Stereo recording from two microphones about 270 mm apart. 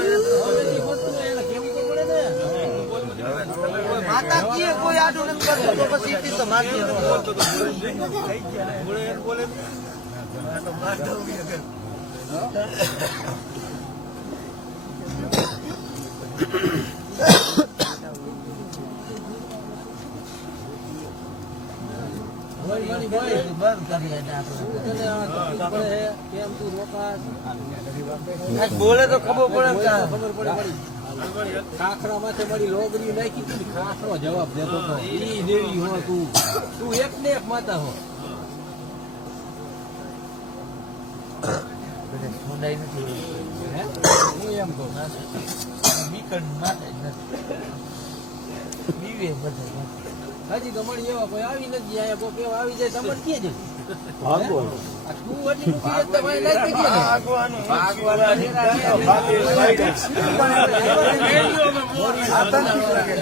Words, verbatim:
માતા કીએ કોઈ આડું નથી કરતો તો પછી ઇતિ તો મારતી બોલતો તો થઈ ગયા બોલે એમ બોલે તો માધવી અગર બોલ બોલ બોલ બંધ કરી દે આપણે કેમ તું રોકા બોલે તો ખબર પડે ખબર પડે પડી ખાખરા માથે મારી લોગરી નાખી હતી ખાખરો જવાબ દેતો તો ઈ દેવી હો તું તું એક ને એક માતા હો સુનાઈ નથી હે હું એમ કહું ના બીકણ માતા નથી બીવે બધા હજી તો મળી એવા કોઈ આવી નથી આયા કોઈ કેવા આવી જાય તમને કે છે ભાગો આ તું વડી કે તો ભાઈ લાગી કે ભાગવાનું ભાગવાના ભાગી ભાગી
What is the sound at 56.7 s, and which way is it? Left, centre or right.
Speech, centre.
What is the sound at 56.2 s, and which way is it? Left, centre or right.
Speech, centre.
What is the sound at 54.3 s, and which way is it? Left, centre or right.
Speech, right.